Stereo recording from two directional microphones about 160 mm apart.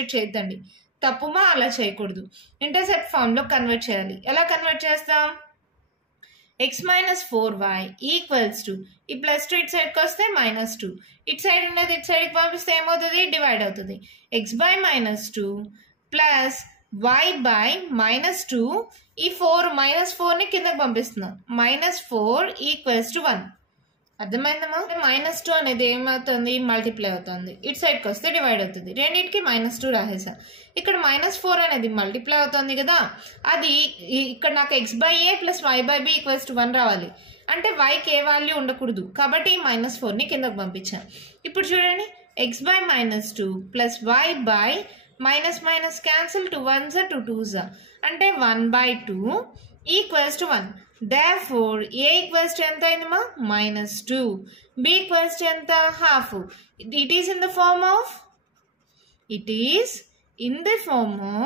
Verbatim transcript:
చేయొద్దండి, తప్పుమా అలా చేయకూడదు. ఇంటర్సెప్ట్ ఫామ్లో కన్వర్ట్ చేయాలి. ఎలా కన్వర్ట్ చేస్తాం? X minus four y equals to ఈ ప్లస్ టూ ఇటు సైడ్కి వస్తే మైనస్ టూ, ఇటు సైడ్ ఉన్నది ఇటు సైడ్కి పంపిస్తే ఏమవుతుంది? డివైడ్ అవుతుంది. X by minus two plus y by minus two, ఈ ఫోర్ మైనస్ ఫోర్ని కిందకి పంపిస్తున్నాం, minus four equals to one. అర్థమైందమ్మా? మైనస్ టూ అనేది ఏమవుతుంది? మల్టిప్లై అవుతుంది, ఇటు సైడ్కి వస్తే డివైడ్ అవుతుంది. రెండింటికి మైనస్ టూ రాసేసా. ఇక్కడ మైనస్ ఫోర్ అనేది మల్టిప్లై అవుతుంది కదా, అది ఇక్కడ నాకు X by A plus y by B equals to one రావాలి. అంటే వైకి ఏ వాల్యూ ఉండకూడదు కాబట్టి ఈ మైనస్ ఫోర్ని కిందకు పంపించాను. ఇప్పుడు చూడండి, X by minus two plus y by minus minus cancel, two ones two twos అంటే one by two equals to one. Therefore, A equals to ఎంత అయిందమ్మా? Minus two. B equals to ఎంత? Half. It is in the form of, it is in the form of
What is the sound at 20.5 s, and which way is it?
A woman's voice, 40° right (ahead or behind).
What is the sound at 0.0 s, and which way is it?
A woman's voice, 35° right (ahead or behind).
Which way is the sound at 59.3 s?
40° right (ahead or behind).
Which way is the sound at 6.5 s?
45° right (ahead or behind).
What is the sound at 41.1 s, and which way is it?
A woman's voice, 40° right (ahead or behind).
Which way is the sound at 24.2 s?
30° right (ahead or behind).